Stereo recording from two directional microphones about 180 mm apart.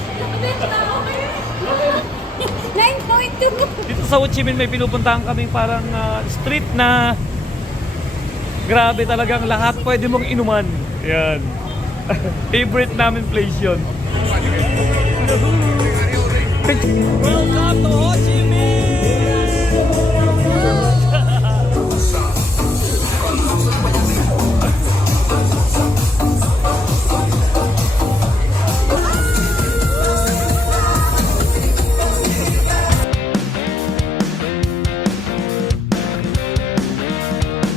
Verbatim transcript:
nine point two. Dito sa Ho Chi Minh may pinupuntahan kaming parang uh, street na grabe talagang lahat pwede mong inuman. Yan. Favorite namin place yun. Welcome to Ho Chi Minh!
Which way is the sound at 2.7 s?
45° left (ahead or behind).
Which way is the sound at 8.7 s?
Centre (ahead or behind).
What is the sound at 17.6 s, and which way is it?
Music, 5° right (ahead or behind).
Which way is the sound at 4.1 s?
Centre (ahead or behind).